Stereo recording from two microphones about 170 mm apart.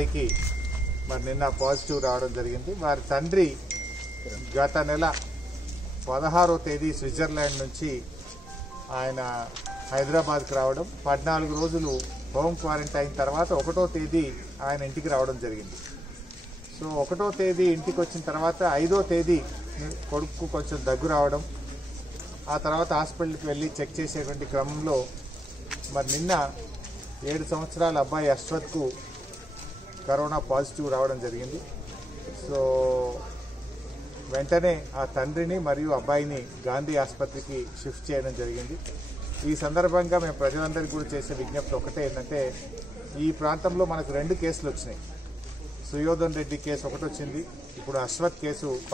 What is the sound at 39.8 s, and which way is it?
Speech, 15° right (ahead or behind).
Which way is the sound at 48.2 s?
10° right (ahead or behind).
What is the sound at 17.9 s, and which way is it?
Speech, 10° right (ahead or behind).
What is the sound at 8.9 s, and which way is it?
Speech, 5° right (ahead or behind).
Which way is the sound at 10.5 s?
15° right (ahead or behind).